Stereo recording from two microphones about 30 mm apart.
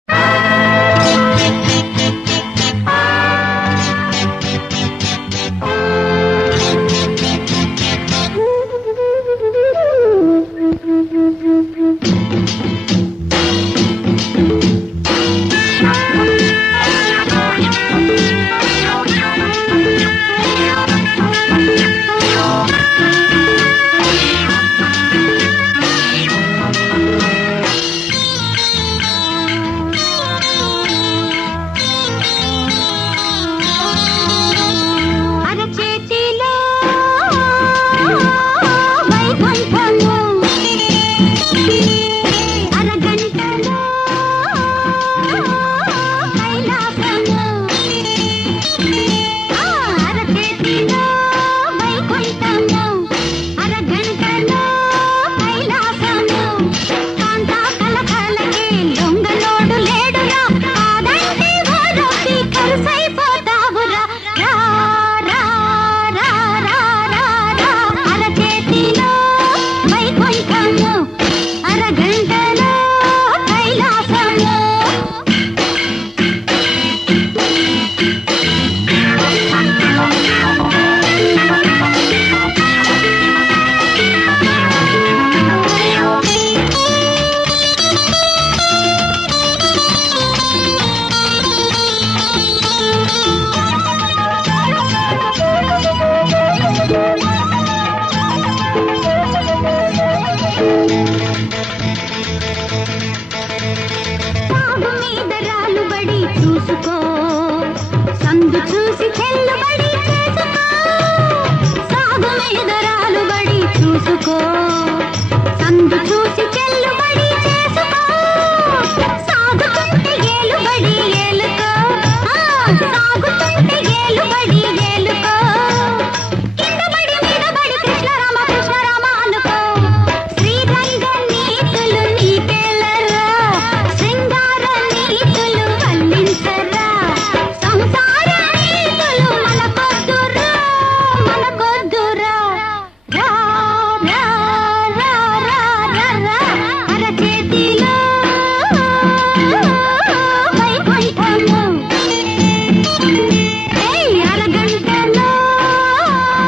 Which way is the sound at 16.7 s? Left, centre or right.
Centre.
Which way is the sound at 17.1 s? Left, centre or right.
Centre.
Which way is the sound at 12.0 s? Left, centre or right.
Centre.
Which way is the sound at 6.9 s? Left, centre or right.
Centre.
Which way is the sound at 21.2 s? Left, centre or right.
Centre.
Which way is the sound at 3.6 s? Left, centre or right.
Centre.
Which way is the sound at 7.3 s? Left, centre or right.
Centre.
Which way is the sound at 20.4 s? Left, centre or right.
Centre.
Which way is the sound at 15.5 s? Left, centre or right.
Centre.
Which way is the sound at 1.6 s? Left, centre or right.
Centre.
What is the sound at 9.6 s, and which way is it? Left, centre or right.
Music, centre.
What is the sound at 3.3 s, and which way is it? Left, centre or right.
Music, right.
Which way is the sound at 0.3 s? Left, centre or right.
Centre.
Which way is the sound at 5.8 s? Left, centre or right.
Centre.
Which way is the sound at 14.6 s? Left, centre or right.
Centre.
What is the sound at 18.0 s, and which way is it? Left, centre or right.
Music, centre.